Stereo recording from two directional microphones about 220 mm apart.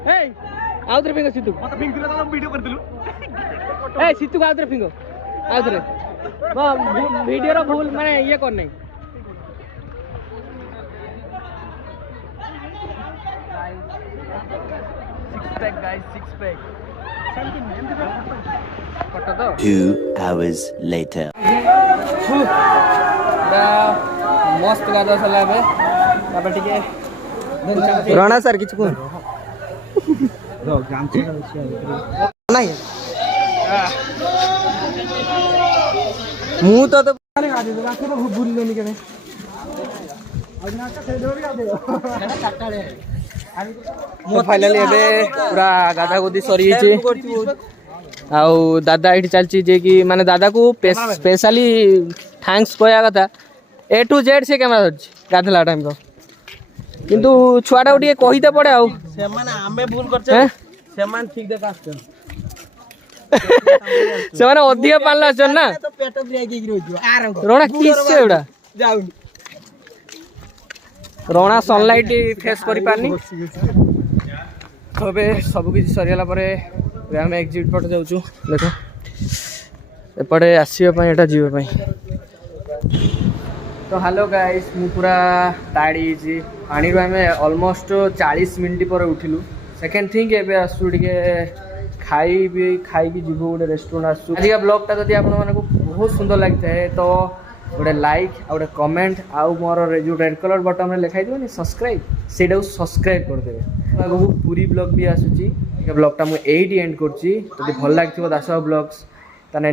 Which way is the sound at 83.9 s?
10° right (ahead or behind).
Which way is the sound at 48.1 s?
Centre (ahead or behind).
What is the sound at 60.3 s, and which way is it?
Speech, 5° left (ahead or behind).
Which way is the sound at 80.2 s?
Centre (ahead or behind).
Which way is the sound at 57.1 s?
20° left (ahead or behind).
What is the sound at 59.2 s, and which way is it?
Speech, 50° left (ahead or behind).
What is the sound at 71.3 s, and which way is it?
Speech, 10° left (ahead or behind).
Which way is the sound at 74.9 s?
10° right (ahead or behind).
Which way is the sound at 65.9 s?
25° left (ahead or behind).